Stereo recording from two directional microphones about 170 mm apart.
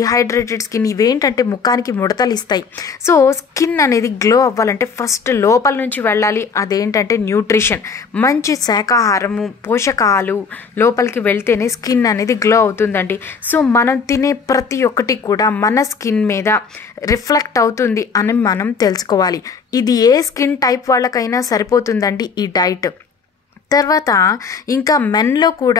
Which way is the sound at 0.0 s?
20° left (ahead or behind).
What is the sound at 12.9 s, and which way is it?
A woman's voice, 15° left (ahead or behind).